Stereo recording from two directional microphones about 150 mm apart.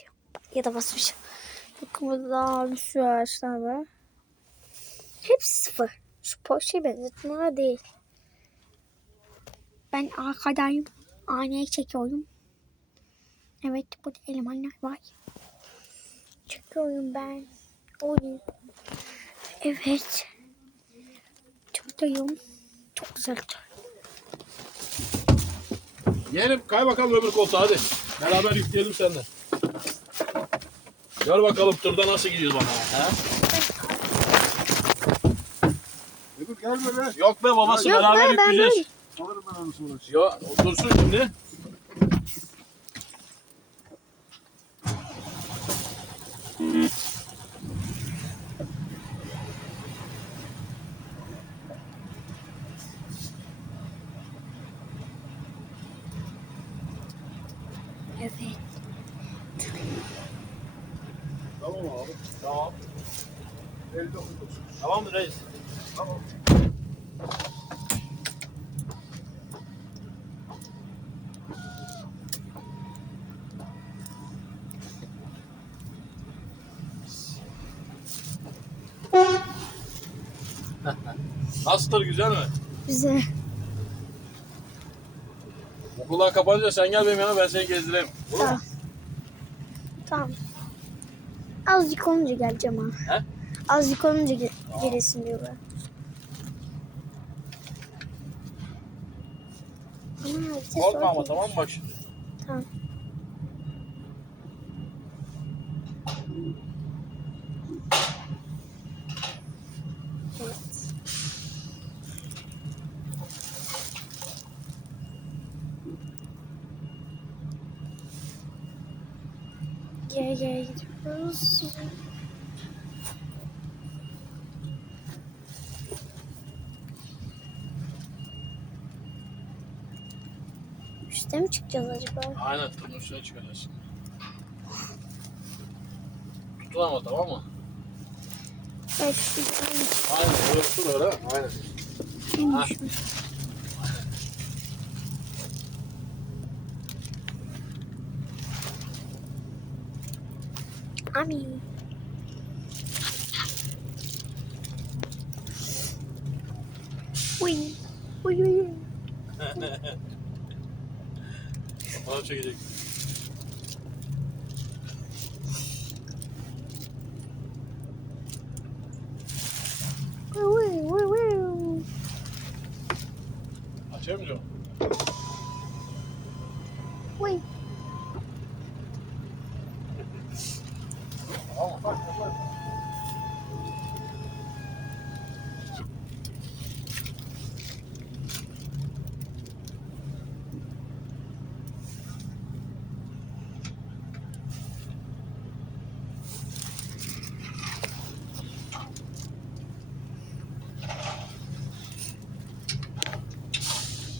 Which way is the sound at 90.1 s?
20° left (ahead or behind).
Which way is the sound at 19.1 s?
Centre (ahead or behind).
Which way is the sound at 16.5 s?
5° left (ahead or behind).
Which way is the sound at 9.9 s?
Centre (ahead or behind).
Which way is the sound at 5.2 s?
5° right (ahead or behind).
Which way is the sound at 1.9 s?
Centre (ahead or behind).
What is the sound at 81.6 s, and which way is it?
A man's voice, 5° left (ahead or behind).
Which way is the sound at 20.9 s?
Centre (ahead or behind).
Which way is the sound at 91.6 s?
15° left (ahead or behind).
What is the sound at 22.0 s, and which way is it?
Speech, 5° right (ahead or behind).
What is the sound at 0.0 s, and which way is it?
Whispering, centre (ahead or behind).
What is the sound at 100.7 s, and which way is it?
Speech, 30° left (ahead or behind).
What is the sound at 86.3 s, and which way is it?
A woman's voice, 20° left (ahead or behind).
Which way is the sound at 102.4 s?
10° left (ahead or behind).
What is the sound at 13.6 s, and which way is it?
A woman's voice, centre (ahead or behind).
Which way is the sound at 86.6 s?
5° left (ahead or behind).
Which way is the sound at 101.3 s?
15° left (ahead or behind).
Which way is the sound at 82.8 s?
20° left (ahead or behind).